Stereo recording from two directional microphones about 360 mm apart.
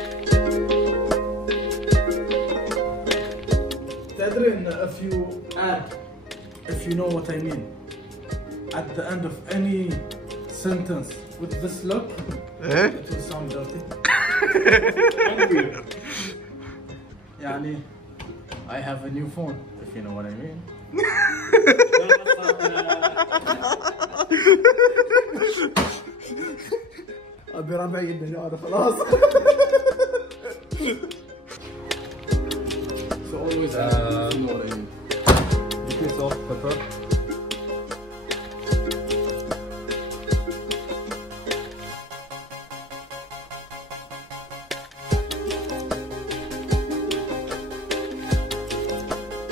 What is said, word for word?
تدري إن if you add, if you know what I mean, at the end of any sentence with this look, it will sound dirty. يعني I have a new phone, if you know what I mean. أبي ربعي إنه هذا خلاص. So always ask if you know what I mean. Piece of pepper.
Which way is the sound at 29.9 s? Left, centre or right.
Centre.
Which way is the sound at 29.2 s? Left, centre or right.
Centre.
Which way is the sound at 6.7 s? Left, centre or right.
Centre.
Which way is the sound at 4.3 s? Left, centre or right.
Centre.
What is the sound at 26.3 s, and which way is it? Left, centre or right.
Music, centre.